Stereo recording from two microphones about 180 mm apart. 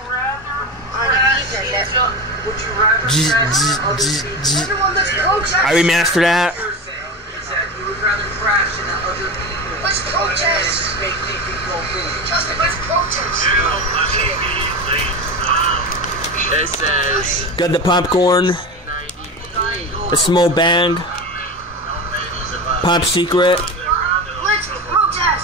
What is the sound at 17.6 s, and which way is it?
Speech, 25° left (ahead or behind).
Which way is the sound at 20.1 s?
25° left (ahead or behind).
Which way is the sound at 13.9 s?
35° right (ahead or behind).